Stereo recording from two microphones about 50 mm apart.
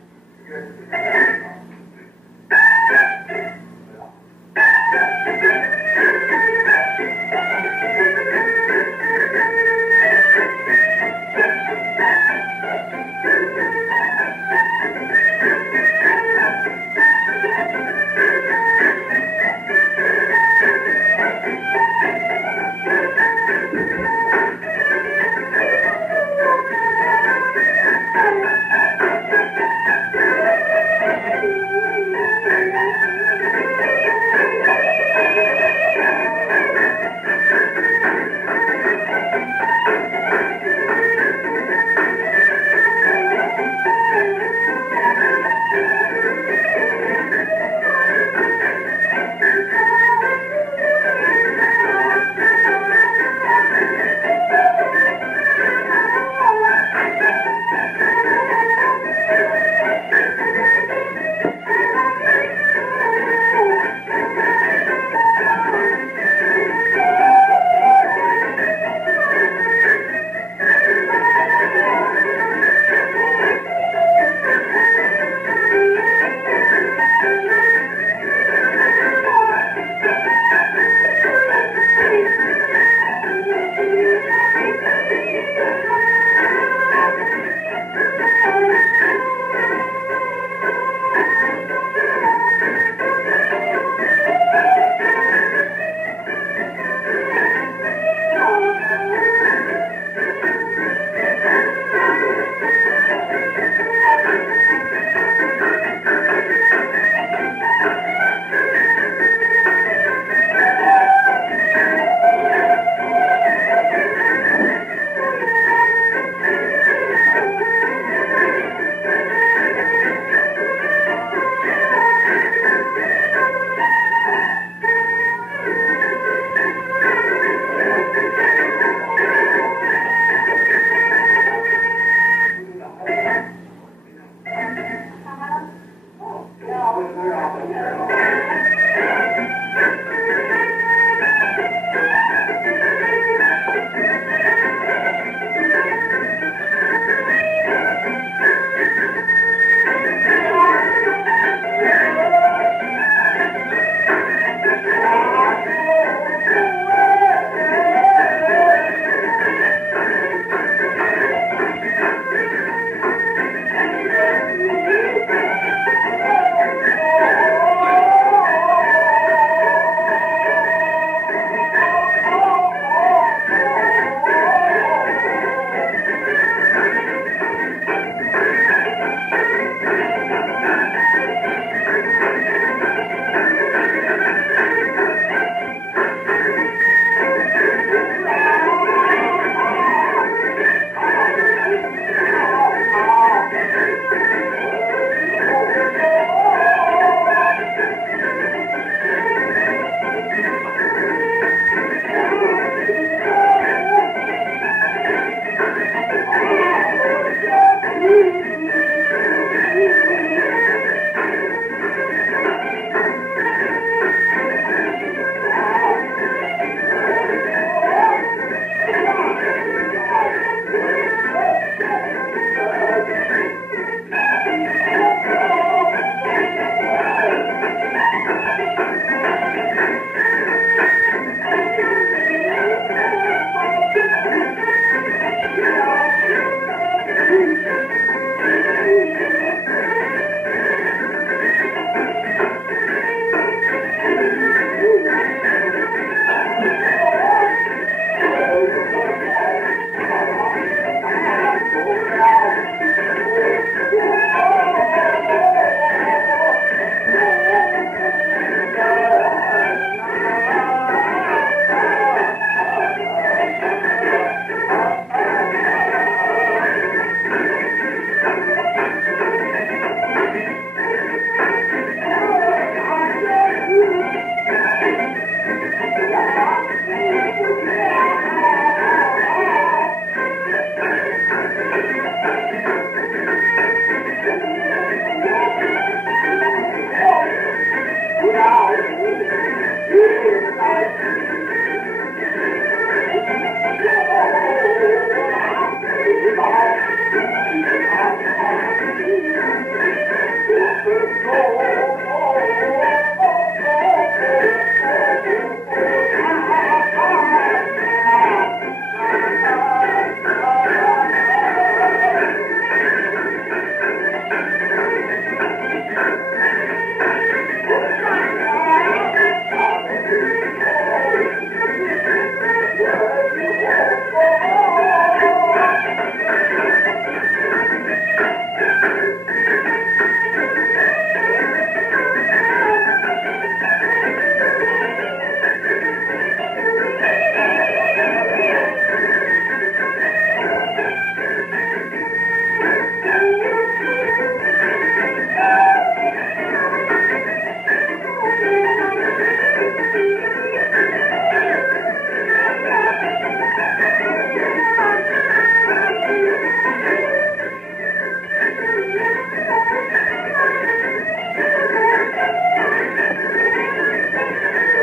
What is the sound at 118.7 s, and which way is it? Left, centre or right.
Music, left.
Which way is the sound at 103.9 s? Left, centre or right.
Centre.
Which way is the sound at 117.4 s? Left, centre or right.
Left.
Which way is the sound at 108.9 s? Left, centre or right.
Centre.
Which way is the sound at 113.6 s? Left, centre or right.
Left.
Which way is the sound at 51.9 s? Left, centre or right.
Centre.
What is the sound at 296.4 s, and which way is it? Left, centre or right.
Music, left.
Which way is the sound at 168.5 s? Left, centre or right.
Left.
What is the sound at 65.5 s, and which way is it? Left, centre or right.
Music, left.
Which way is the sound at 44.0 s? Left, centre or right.
Centre.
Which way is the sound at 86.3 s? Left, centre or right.
Left.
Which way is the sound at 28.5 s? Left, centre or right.
Left.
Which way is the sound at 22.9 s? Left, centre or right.
Centre.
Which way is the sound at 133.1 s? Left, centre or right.
Centre.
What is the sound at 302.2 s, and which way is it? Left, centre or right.
Music, left.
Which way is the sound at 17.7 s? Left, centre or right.
Left.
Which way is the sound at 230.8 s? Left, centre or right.
Centre.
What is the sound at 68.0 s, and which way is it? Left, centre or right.
Music, left.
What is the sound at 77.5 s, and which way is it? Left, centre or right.
Music, centre.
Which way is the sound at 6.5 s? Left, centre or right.
Centre.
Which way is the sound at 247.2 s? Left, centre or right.
Left.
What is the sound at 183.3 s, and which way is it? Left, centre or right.
Music, left.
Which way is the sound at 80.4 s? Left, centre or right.
Centre.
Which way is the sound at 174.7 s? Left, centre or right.
Centre.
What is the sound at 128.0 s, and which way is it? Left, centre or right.
Music, left.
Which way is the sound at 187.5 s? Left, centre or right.
Left.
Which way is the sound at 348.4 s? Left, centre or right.
Centre.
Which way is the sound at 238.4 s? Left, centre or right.
Centre.